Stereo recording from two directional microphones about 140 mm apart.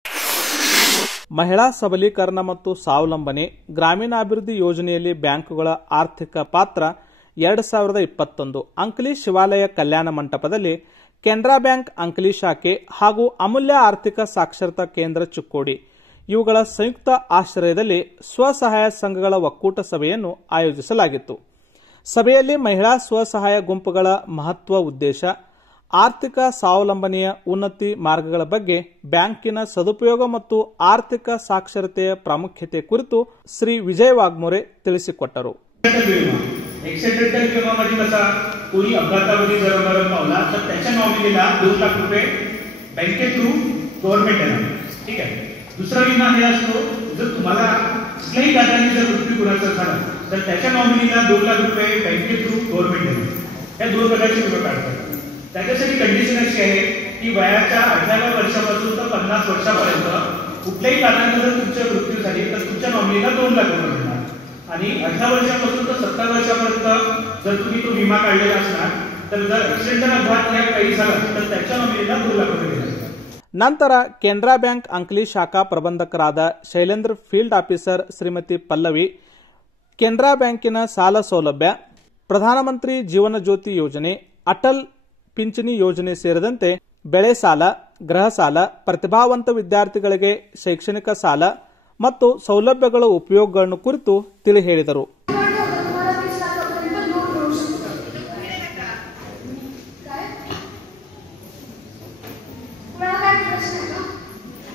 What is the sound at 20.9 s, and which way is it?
Speech, 20° left (ahead or behind).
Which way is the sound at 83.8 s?
20° left (ahead or behind).